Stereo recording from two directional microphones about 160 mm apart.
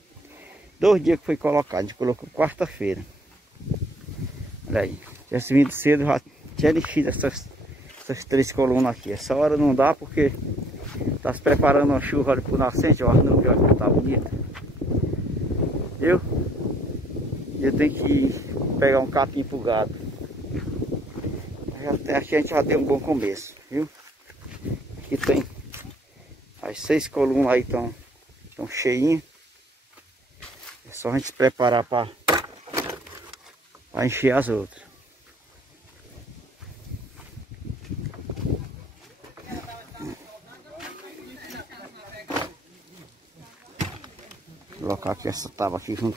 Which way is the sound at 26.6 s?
5° right (ahead or behind).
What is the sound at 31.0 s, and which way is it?
Speech, 20° right (ahead or behind).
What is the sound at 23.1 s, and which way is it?
Speech, 15° right (ahead or behind).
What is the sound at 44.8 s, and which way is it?
Speech, 20° right (ahead or behind).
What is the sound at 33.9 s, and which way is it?
Speech, 15° right (ahead or behind).